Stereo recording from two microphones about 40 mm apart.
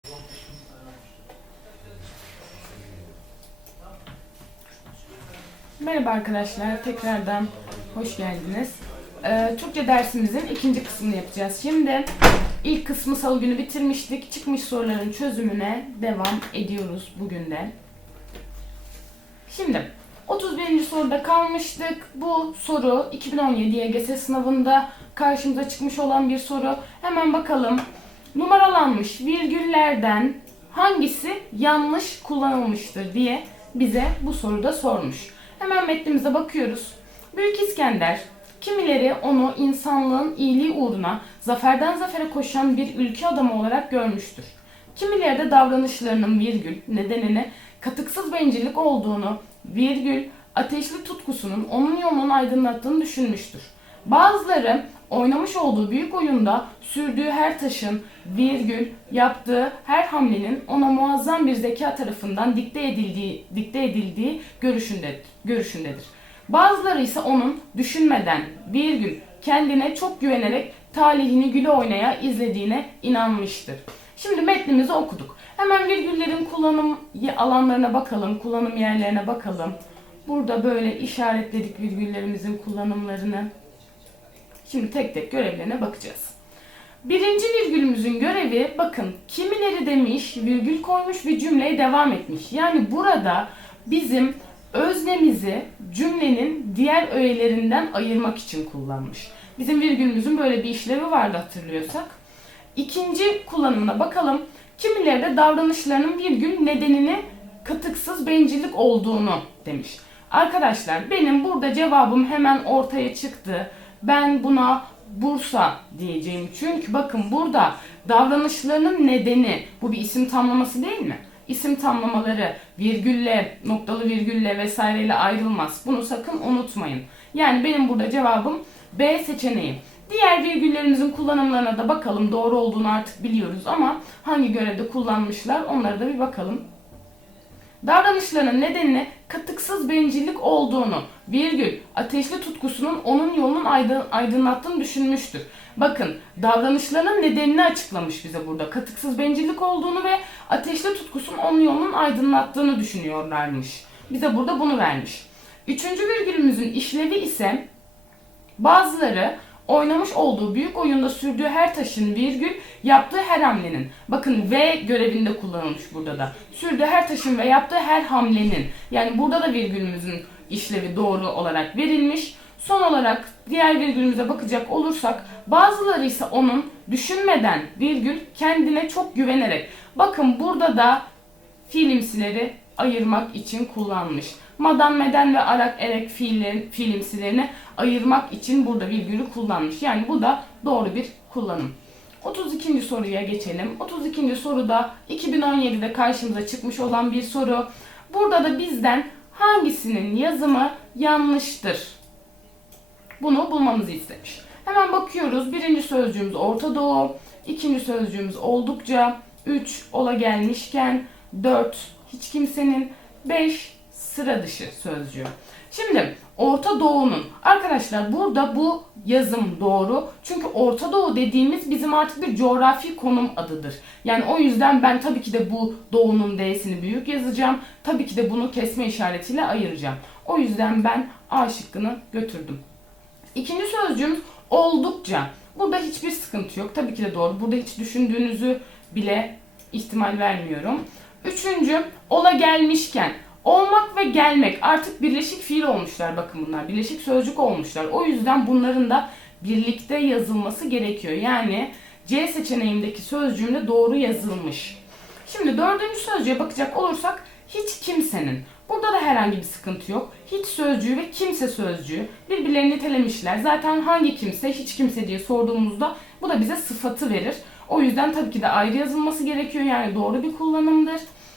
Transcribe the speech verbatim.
Merhaba arkadaşlar, tekrardan hoş geldiniz. Ee, Türkçe dersimizin ikinci kısmını yapacağız. Şimdi ilk kısmı salı günü bitirmiştik. Çıkmış soruların çözümüne devam ediyoruz bugün de. Şimdi otuz birinci soruda kalmıştık. Bu soru iki bin on yedi Y G S sınavında karşımıza çıkmış olan bir soru. Hemen bakalım. Numaralanmış virgüllerden hangisi yanlış kullanılmıştır diye bize bu soruda sormuş. Hemen metnimize bakıyoruz. Büyük İskender, kimileri onu insanlığın iyiliği uğruna zaferden zafere koşan bir ülke adamı olarak görmüştür. Kimileri de davranışlarının virgül nedenini katıksız bencillik olduğunu, virgül ateşli tutkusunun onun yolunu aydınlattığını düşünmüştür. Bazıları oynamış olduğu büyük oyunda sürdüğü her taşın, virgül yaptığı her hamlenin ona muazzam bir zeka tarafından dikte edildiği, dikte edildiği görüşündedir, görüşündedir. Bazıları ise onun düşünmeden, virgül kendine çok güvenerek talihini güle oynaya izlediğine inanmıştır. Şimdi metnimizi okuduk. Hemen virgüllerin kullanım alanlarına bakalım, kullanım yerlerine bakalım. Burada böyle işaretledik virgüllerimizin kullanımlarını. Şimdi tek tek görevlerine bakacağız. Birinci virgülümüzün görevi, bakın kimileri demiş, virgül koymuş ve cümleye devam etmiş. Yani burada bizim öznemizi cümlenin diğer öğelerinden ayırmak için kullanmış. Bizim virgülümüzün böyle bir işlevi vardı hatırlıyorsak. İkinci kullanımına bakalım. Kimileri de davranışlarının virgül nedenini katıksız bencillik olduğunu demiş. Arkadaşlar benim burada cevabım hemen ortaya çıktı. Ben buna Bursa diyeceğim. Çünkü bakın burada davranışlarının nedeni, bu bir isim tamlaması değil mi? İsim tamlamaları virgülle, noktalı virgülle vesaireyle ayrılmaz. Bunu sakın unutmayın. Yani benim burada cevabım B seçeneği. Diğer virgüllerimizin kullanımlarına da bakalım. Doğru olduğunu artık biliyoruz ama hangi görevde kullanmışlar onlara da bir bakalım. Davranışlarının nedenini katıksız bencillik olduğunu, virgül ateşli tutkusunun onun yolunun aydınlattığını düşünmüştür. Bakın davranışlarının nedenini açıklamış bize burada. Katıksız bencillik olduğunu ve ateşli tutkusunun onun yolunun aydınlattığını düşünüyorlarmış. Bize burada bunu vermiş. Üçüncü virgülümüzün işlevi ise bazıları oynamış olduğu büyük oyunda sürdüğü her taşın virgül yaptığı her hamlenin. Bakın V görevinde kullanılmış burada da. Sürdüğü her taşın ve yaptığı her hamlenin. Yani burada da virgülümüzün işlevi doğru olarak verilmiş. Son olarak diğer virgülümüze bakacak olursak bazıları ise onun düşünmeden virgül kendine çok güvenerek. Bakın burada da fiilimsileri ayırmak için kullanmış. Madan, meden ve arak, erek fiillerin, fiilimsilerini ayırmak için burada virgülü kullanmış. Yani bu da doğru bir kullanım. otuz ikinci soruya geçelim. otuz ikinci soruda iki bin on yedide karşımıza çıkmış olan bir soru. Burada da bizden hangisinin yazımı yanlıştır? Bunu bulmamızı istemiş. Hemen bakıyoruz. Birinci sözcüğümüz Orta Doğu. İkinci sözcüğümüz oldukça. üç ola gelmişken. dört hiç kimsenin. beş sıra dışı sözcüğü. Şimdi Orta Doğu'nun, arkadaşlar burada bu yazım doğru. Çünkü Orta Doğu dediğimiz bizim artık bir coğrafi konum adıdır. Yani o yüzden ben tabii ki de bu Doğu'nun D'sini büyük yazacağım. Tabii ki de bunu kesme işaretiyle ayıracağım. O yüzden ben A şıkkını götürdüm. İkinci sözcüğümüz oldukça. Burada hiçbir sıkıntı yok. Tabii ki de doğru. Burada hiç düşündüğünüzü bile ihtimal vermiyorum. Üçüncü ola gelmişken. Olmak ve gelmek artık birleşik fiil olmuşlar, bakın bunlar birleşik sözcük olmuşlar. O yüzden bunların da birlikte yazılması gerekiyor. Yani C seçeneğindeki sözcüğümde doğru yazılmış. Şimdi dördüncü sözcüğe bakacak olursak hiç kimsenin. Burada da herhangi bir sıkıntı yok. Hiç sözcüğü ve kimse sözcüğü birbirlerini nitelemişler. Zaten hangi kimse, hiç kimse diye sorduğumuzda bu da bize sıfatı verir. O yüzden tabii ki de ayrı yazılması gerekiyor. Yani doğru bir kullanımdır.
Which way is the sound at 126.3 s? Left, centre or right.
Centre.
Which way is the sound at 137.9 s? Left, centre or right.
Centre.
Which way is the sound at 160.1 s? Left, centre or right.
Centre.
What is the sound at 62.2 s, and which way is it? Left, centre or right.
Speech, centre.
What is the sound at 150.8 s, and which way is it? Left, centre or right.
Speech, centre.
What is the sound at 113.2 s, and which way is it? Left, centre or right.
A woman's voice, left.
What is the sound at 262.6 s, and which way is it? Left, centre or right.
Speech, centre.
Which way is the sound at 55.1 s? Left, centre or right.
Centre.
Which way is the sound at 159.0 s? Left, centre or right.
Left.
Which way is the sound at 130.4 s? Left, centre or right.
Centre.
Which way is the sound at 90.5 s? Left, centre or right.
Centre.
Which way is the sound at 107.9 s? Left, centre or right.
Centre.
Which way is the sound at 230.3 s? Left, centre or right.
Left.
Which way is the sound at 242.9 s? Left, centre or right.
Left.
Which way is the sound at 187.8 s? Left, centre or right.
Centre.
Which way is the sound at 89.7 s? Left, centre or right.
Centre.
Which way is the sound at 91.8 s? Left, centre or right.
Centre.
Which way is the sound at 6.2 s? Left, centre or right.
Left.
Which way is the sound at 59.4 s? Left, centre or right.
Left.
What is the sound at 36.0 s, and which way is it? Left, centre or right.
A woman's voice, left.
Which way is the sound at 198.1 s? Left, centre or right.
Left.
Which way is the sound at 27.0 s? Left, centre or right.
Left.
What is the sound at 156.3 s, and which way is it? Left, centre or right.
Speech, centre.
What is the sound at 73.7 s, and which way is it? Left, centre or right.
Speech, left.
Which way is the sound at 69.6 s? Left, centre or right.
Centre.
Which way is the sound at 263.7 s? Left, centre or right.
Left.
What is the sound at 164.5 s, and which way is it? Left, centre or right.
Speech, left.